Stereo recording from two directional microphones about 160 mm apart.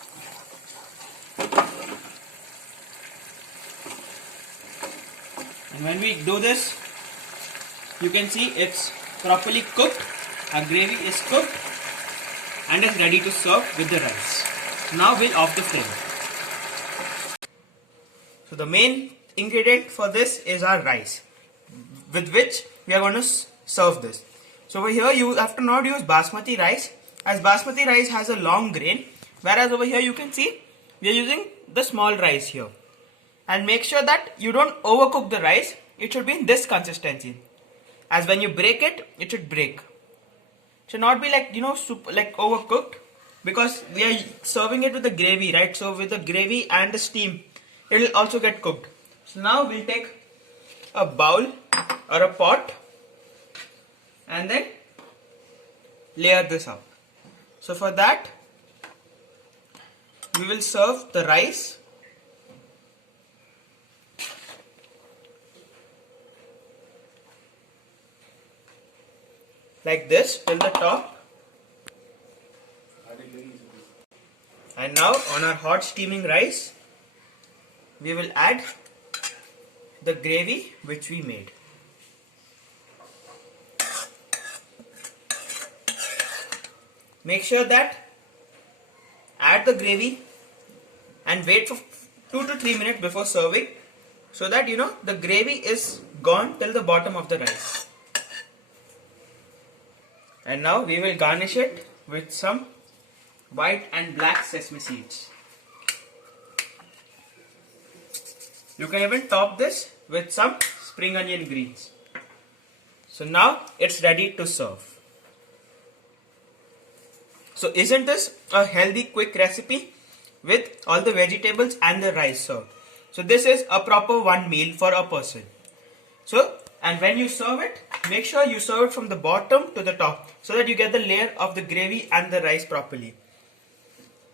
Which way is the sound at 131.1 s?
20° left (ahead or behind).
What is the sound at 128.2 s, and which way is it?
Speech, 5° left (ahead or behind).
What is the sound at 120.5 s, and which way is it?
Speech, 20° left (ahead or behind).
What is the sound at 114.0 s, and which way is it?
Speech, 20° left (ahead or behind).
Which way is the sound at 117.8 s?
20° left (ahead or behind).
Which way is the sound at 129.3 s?
15° left (ahead or behind).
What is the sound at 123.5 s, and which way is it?
Speech, 10° left (ahead or behind).